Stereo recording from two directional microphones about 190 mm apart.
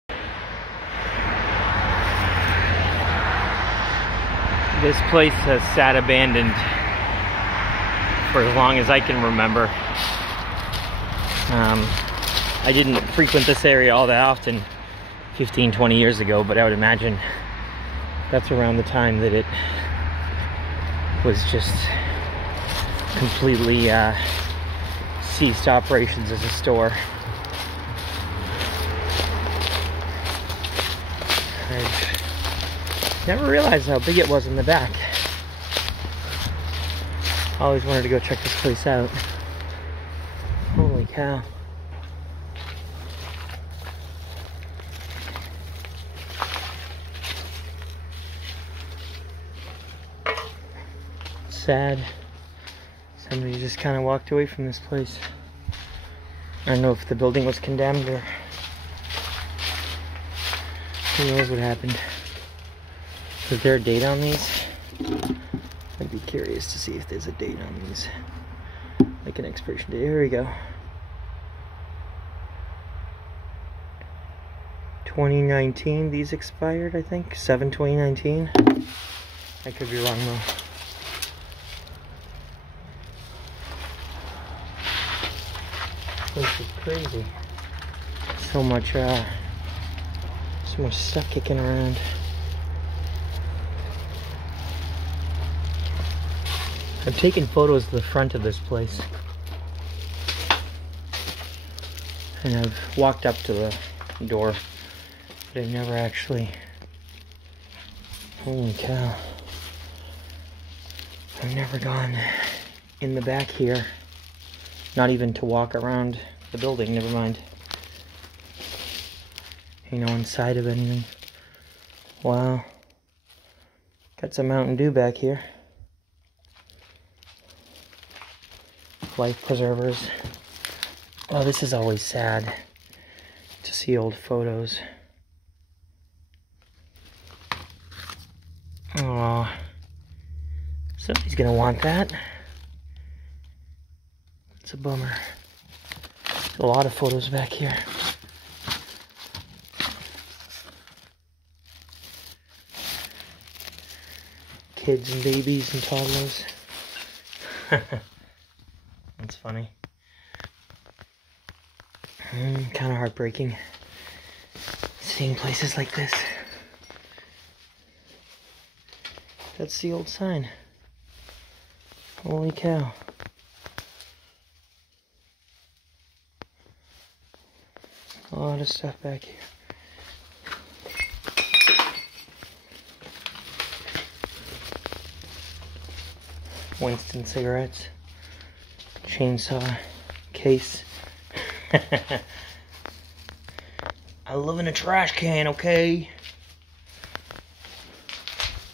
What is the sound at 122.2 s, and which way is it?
Speech, 15° right (ahead or behind).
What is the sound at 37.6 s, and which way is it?
Speech, 5° right (ahead or behind).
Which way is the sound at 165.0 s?
15° right (ahead or behind).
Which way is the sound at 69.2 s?
20° right (ahead or behind).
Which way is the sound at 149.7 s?
20° right (ahead or behind).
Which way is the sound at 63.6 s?
25° right (ahead or behind).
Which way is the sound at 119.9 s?
10° right (ahead or behind).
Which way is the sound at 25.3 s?
25° right (ahead or behind).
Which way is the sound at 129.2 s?
25° right (ahead or behind).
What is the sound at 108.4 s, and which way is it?
Speech, 25° right (ahead or behind).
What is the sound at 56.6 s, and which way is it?
Speech, 20° right (ahead or behind).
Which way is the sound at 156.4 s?
5° right (ahead or behind).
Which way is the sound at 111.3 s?
15° right (ahead or behind).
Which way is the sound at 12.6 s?
25° right (ahead or behind).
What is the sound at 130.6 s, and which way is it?
Crumpling, 5° right (ahead or behind).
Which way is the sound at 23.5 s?
25° right (ahead or behind).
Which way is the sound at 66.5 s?
20° right (ahead or behind).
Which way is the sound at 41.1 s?
20° right (ahead or behind).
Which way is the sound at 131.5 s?
25° right (ahead or behind).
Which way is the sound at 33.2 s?
15° right (ahead or behind).